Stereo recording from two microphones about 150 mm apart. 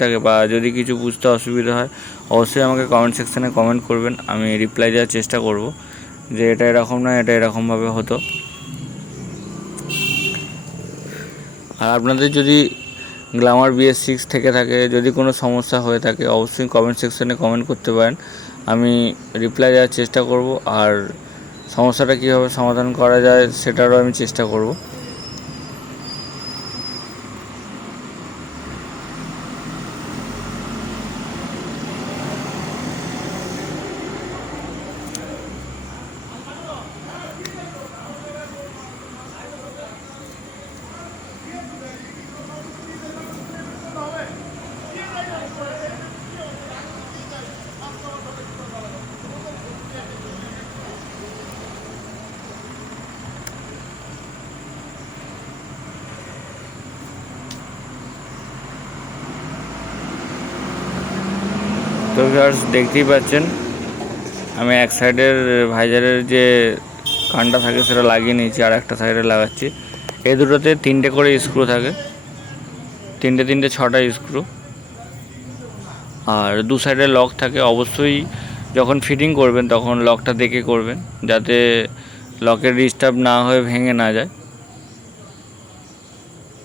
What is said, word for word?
থাকে বা যদি কিছু বুঝতে অসুবিধা হয় অবশ্যই আমাকে কমেন্ট সেকশানে কমেন্ট করবেন, আমি রিপ্লাই দেওয়ার চেষ্টা করব যে এটা এরকম না এটা এরকমভাবে হতো। আর আপনাদের যদি গ্ল্যামার বি এস সিক্স থেকে থাকে, যদি কোনো সমস্যা হয়ে থাকে অবশ্যই কমেন্ট সেকশানে কমেন্ট করতে পারেন, আমি রিপ্লাই দেওয়ার চেষ্টা করব। আর সমস্যাটা কীভাবে সমাধান করা যায় সেটারও আমি চেষ্টা করব। তো ভিউয়ার্স দেখতেই পাচ্ছেন আমি এক সাইডের ভাইজারের যে কানটা থাকে সেটা লাগিয়ে নিয়েছি, আর একটা সাইডে লাগাচ্ছি। এই দুটোতে তিনটে করে স্ক্রু থাকে, তিনটে তিনটে ছটা স্ক্রু, আর দু সাইডে লক থাকে। অবশ্যই যখন ফিটিং করবেন তখন লকটা দেখে করবেন যাতে লকের ডিস্টার্ব না হয়ে ভেঙে না যায়।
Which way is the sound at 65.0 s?
5° left (ahead or behind).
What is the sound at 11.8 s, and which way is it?
A man's voice, 40° left (ahead or behind).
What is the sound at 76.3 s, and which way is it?
Speech, 15° left (ahead or behind).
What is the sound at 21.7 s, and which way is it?
Speech, 25° left (ahead or behind).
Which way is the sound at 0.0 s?
10° left (ahead or behind).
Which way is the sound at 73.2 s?
5° left (ahead or behind).